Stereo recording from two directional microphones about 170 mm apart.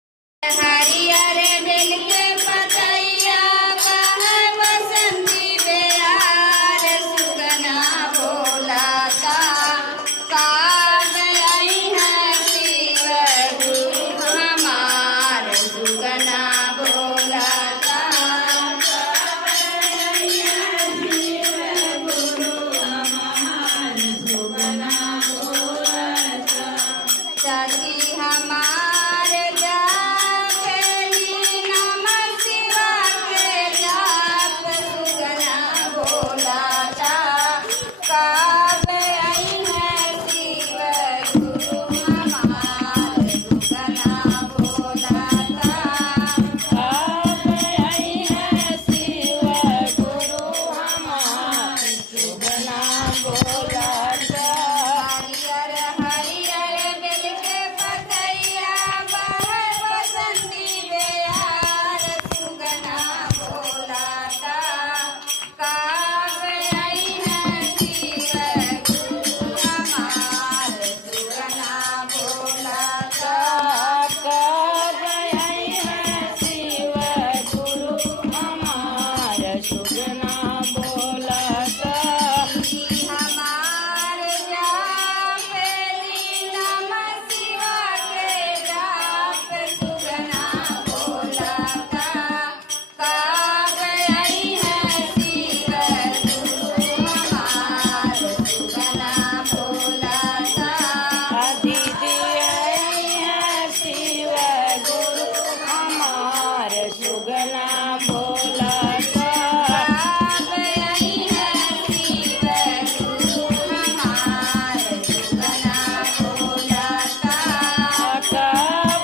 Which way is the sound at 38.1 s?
25° right (ahead or behind).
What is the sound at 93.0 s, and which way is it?
Music, 5° right (ahead or behind).